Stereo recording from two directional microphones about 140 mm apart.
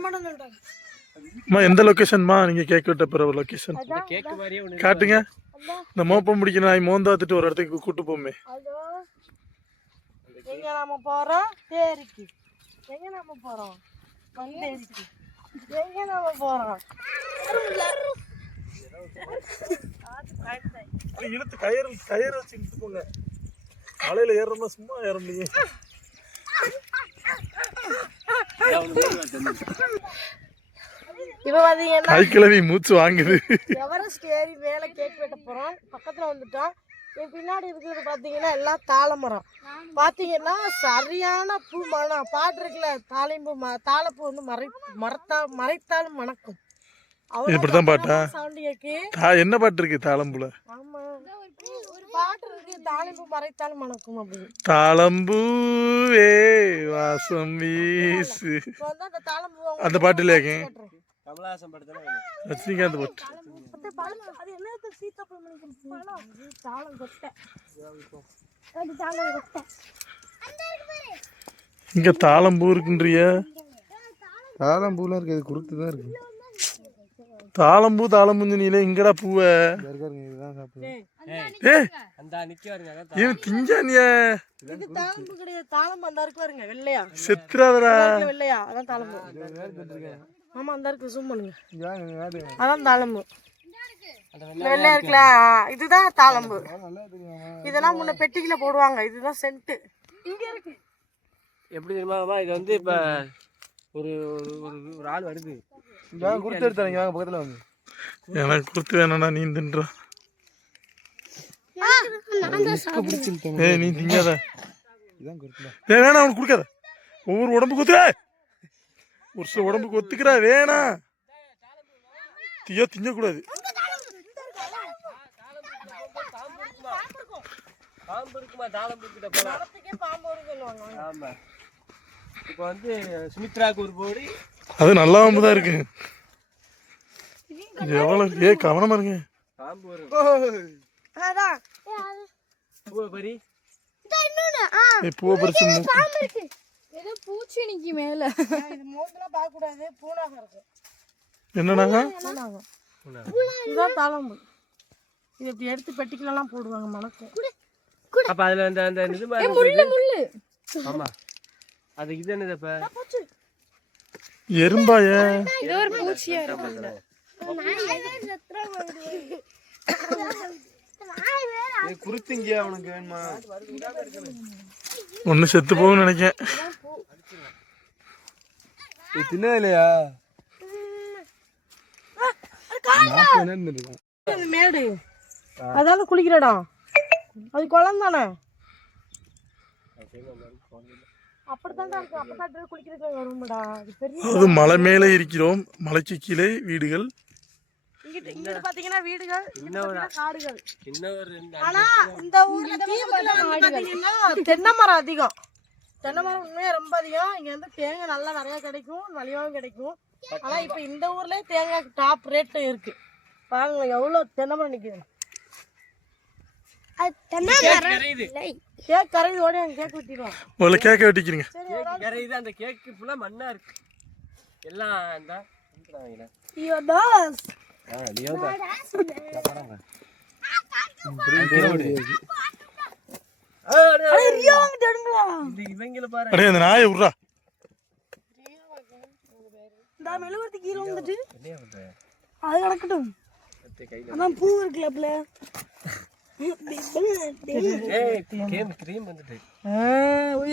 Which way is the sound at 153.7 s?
25° right (ahead or behind).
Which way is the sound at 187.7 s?
15° left (ahead or behind).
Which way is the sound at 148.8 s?
90° right.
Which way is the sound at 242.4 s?
10° left (ahead or behind).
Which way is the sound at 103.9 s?
60° right (ahead or behind).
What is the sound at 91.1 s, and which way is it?
Speech, 30° left (ahead or behind).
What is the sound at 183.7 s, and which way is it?
Speech, 40° left (ahead or behind).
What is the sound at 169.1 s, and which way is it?
Speech, centre (ahead or behind).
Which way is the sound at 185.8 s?
35° left (ahead or behind).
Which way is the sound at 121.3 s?
40° left (ahead or behind).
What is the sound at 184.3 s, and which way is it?
Speech, 60° left (ahead or behind).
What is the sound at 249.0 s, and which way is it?
Speech, 60° right (ahead or behind).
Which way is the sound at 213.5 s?
40° right (ahead or behind).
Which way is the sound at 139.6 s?
10° left (ahead or behind).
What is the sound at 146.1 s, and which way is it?
Speech, 5° right (ahead or behind).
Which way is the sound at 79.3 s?
5° right (ahead or behind).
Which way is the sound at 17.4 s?
30° left (ahead or behind).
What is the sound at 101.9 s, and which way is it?
Speech, 50° right (ahead or behind).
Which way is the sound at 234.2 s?
30° left (ahead or behind).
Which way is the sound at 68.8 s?
15° left (ahead or behind).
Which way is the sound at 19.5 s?
40° left (ahead or behind).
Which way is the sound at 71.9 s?
10° right (ahead or behind).